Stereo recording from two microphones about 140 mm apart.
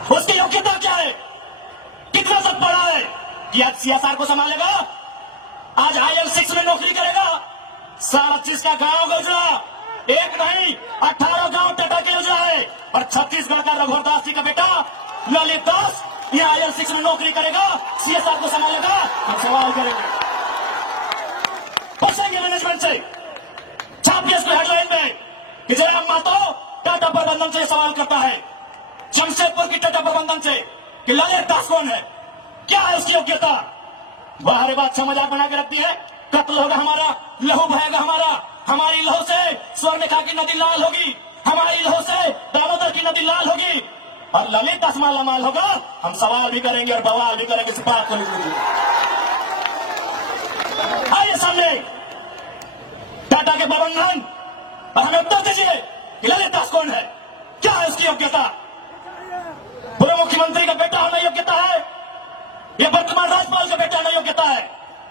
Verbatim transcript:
उसकी योग्यता क्या है, कितना तक पढ़ा है कि आज सीएसआर को संभालेगा, आज आई एल सिक्स में नौकरी करेगा, साढ़े पच्चीस का गांव योजना, एक नहीं अठारह गांव टाटा की योजना है, और छत्तीसगढ़ का रघुवर दास जी का बेटा ललित दास ये आई एल सिक्स में नौकरी करेगा, सीएसआर को संभालेगा। हम सवाल करेंगे, पूछेंगे मैनेजमेंट से, छापिए इसको हेडलाइन में कि जयराम महतो टाटा प्रबंधन से सवाल करता है, जमशेदपुर की टाटा प्रबंधन से, कि ललित दास कौन है, क्या है उसकी योग्यता। बाहर बात समझ मजाक बना के रखती है, कत्ल होगा हमारा, लहू बहेगा हमारा, हमारी लहू से स्वर्णरेखा की नदी लाल होगी, हमारी लहू से दामोदर की नदी लाल होगी, और ललित दास माला माल होगा। हम सवाल भी करेंगे और बवाल भी करेंगे, इस बात को नहीं। आइए सामने टाटा के प्रबंधन, और हमें उत्तर दीजिए कि ललित दास कौन है, क्या है उसकी योग्यता। पूर्व मुख्यमंत्री का बेटा होना योग्यता है, ये वर्तमान राज्यपाल का बेटा होना योग्यता है।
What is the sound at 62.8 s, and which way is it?
A man's voice, 30° left (ahead or behind).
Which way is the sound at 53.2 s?
30° left (ahead or behind).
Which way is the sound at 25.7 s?
30° left (ahead or behind).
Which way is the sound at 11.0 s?
30° left (ahead or behind).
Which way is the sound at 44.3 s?
35° left (ahead or behind).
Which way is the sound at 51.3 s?
30° left (ahead or behind).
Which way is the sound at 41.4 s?
30° left (ahead or behind).